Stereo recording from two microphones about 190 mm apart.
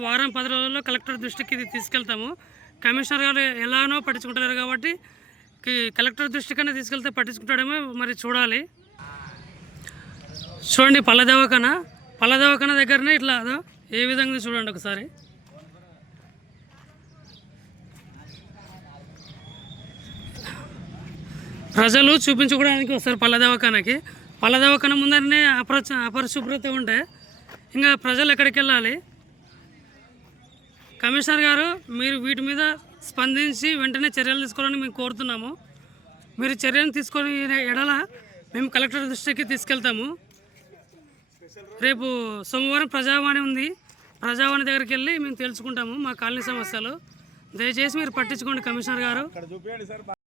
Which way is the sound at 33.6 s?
Centre (ahead or behind).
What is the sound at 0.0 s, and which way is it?
Speech, 5° left (ahead or behind).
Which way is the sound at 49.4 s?
45° right (ahead or behind).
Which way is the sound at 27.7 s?
Centre (ahead or behind).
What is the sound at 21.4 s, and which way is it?
A man's voice, centre (ahead or behind).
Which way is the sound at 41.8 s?
Centre (ahead or behind).